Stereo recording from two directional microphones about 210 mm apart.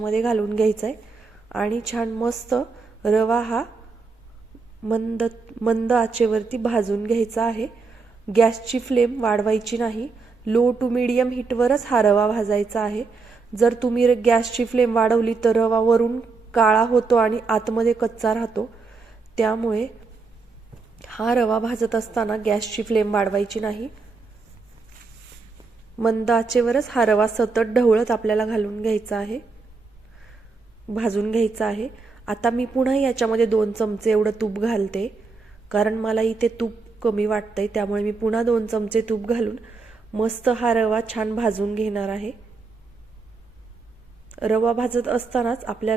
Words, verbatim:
मध्ये घालून घ्यायचा आहे आणि छान मस्त रवा हा मंद मंद आचेवरती भाजून घ्यायचा आहे। गॅसची फ्लेम वाढवायची नाही, लो टू मीडियम हीटवरच हा रवा भाजायचा आहे। जर तुम्ही गॅसची फ्लेम वाढवली तर रवा वरून काळा होतो आणि आतमध्ये कच्चा राहतो, त्यामुळे हा रवा भाजत असताना गॅसची फ्लेम वाढवायची नाही। मंद आचेवरच हा रवा सतत ढवळत आपल्याला घालून घ्यायचा आहे, भाजून घ्यायचा आहे। आता मी पुन्हा याच्यामध्ये दोन चमचे एवढं तूप घालते, कारण मला इथे तूप कमी वाटतंय, त्यामुळे मी पुन्हा दोन चमचे तूप घालून मस्त हा रवा छान भाजून घेणार आहे। रवा भाजत असतानाच आपल्याला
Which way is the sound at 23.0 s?
5° left (ahead or behind).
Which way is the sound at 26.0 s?
Centre (ahead or behind).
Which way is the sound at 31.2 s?
5° left (ahead or behind).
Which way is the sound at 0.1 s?
Centre (ahead or behind).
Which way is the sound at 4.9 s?
5° right (ahead or behind).